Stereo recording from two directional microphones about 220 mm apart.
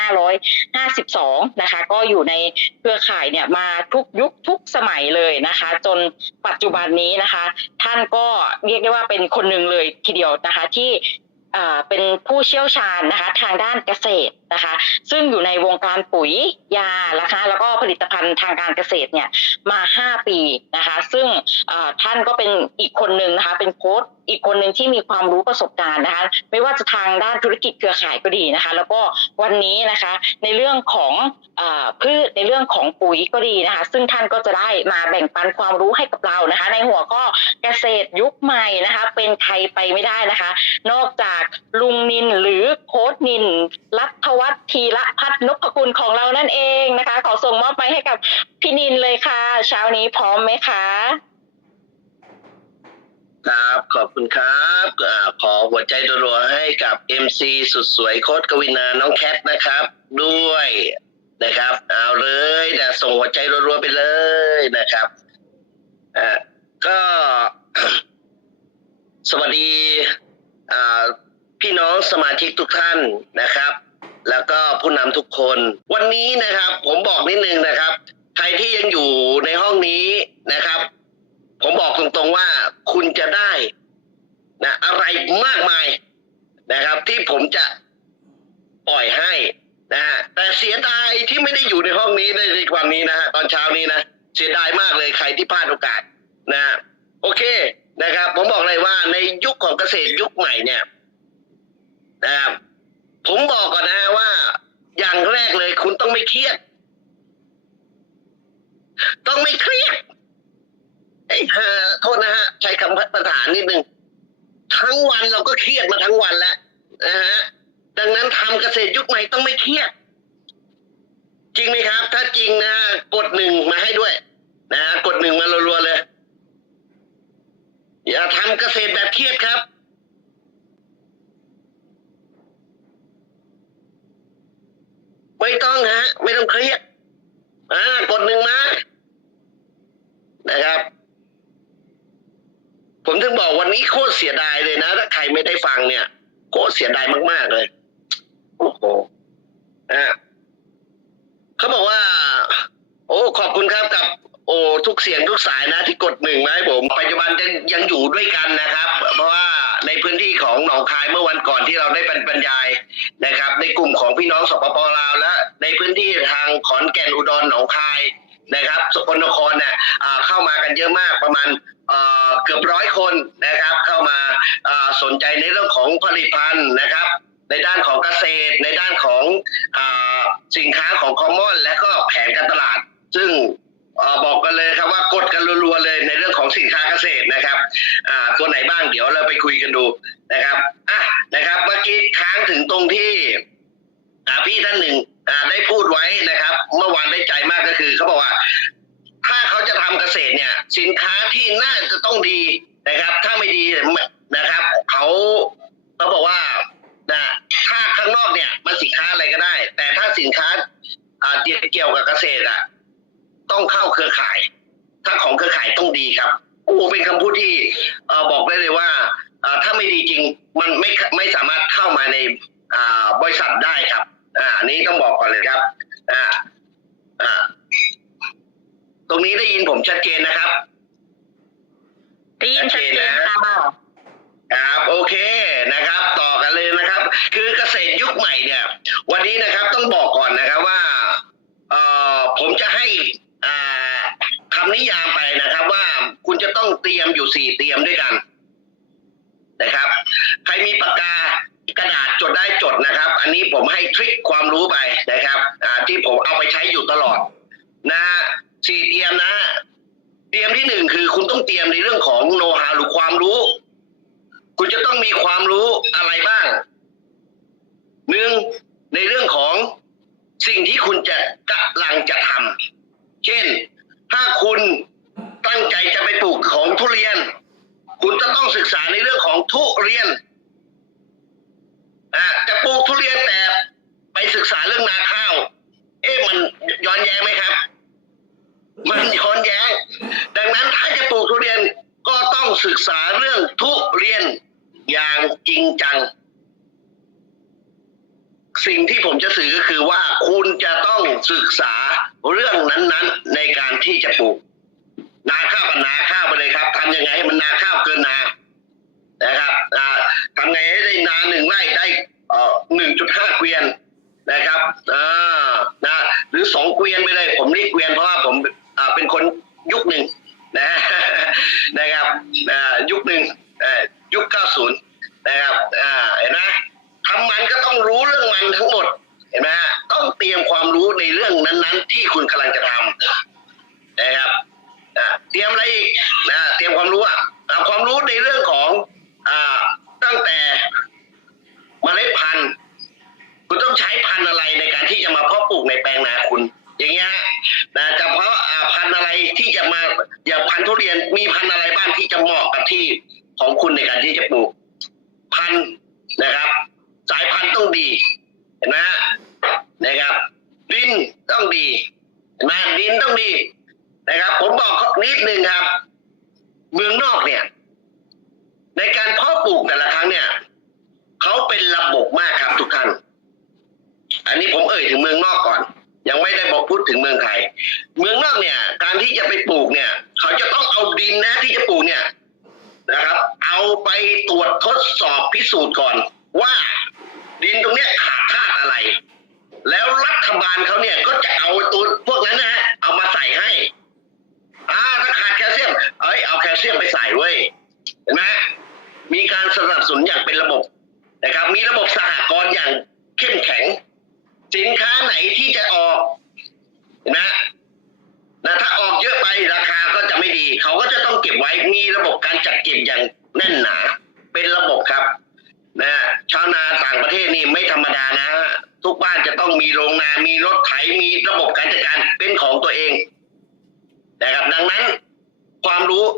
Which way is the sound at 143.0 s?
60° left (ahead or behind).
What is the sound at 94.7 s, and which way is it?
Speech, 60° left (ahead or behind).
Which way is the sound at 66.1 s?
60° left (ahead or behind).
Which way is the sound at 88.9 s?
60° left (ahead or behind).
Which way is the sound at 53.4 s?
60° left (ahead or behind).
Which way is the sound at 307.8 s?
60° left (ahead or behind).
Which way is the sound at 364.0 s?
60° left (ahead or behind).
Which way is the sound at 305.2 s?
60° left (ahead or behind).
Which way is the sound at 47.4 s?
60° left (ahead or behind).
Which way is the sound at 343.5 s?
60° left (ahead or behind).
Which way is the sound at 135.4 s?
60° left (ahead or behind).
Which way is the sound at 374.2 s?
60° left (ahead or behind).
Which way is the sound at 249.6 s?
60° left (ahead or behind).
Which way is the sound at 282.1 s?
60° left (ahead or behind).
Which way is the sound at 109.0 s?
60° left (ahead or behind).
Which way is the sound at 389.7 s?
60° left (ahead or behind).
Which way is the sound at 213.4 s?
60° left (ahead or behind).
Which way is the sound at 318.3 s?
60° left (ahead or behind).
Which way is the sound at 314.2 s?
60° left (ahead or behind).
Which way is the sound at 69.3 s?
60° left (ahead or behind).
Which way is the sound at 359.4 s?
60° left (ahead or behind).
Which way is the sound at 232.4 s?
60° left (ahead or behind).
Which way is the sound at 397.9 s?
60° left (ahead or behind).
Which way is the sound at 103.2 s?
60° left (ahead or behind).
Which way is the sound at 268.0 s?
60° left (ahead or behind).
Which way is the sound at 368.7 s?
60° left (ahead or behind).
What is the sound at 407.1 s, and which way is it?
Throat clearing, 60° left (ahead or behind).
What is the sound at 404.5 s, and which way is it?
Speech, 60° left (ahead or behind).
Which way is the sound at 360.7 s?
60° left (ahead or behind).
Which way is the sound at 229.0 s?
60° left (ahead or behind).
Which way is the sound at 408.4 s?
60° left (ahead or behind).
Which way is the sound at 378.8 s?
60° left (ahead or behind).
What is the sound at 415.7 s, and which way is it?
A man's voice, 60° left (ahead or behind).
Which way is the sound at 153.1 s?
60° left (ahead or behind).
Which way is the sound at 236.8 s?
60° left (ahead or behind).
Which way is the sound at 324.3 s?
60° left (ahead or behind).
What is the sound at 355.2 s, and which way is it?
Throat clearing, 60° left (ahead or behind).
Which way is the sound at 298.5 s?
60° left (ahead or behind).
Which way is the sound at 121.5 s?
60° left (ahead or behind).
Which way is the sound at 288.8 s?
60° left (ahead or behind).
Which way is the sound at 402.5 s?
60° left (ahead or behind).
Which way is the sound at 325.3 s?
60° left (ahead or behind).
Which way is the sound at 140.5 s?
60° left (ahead or behind).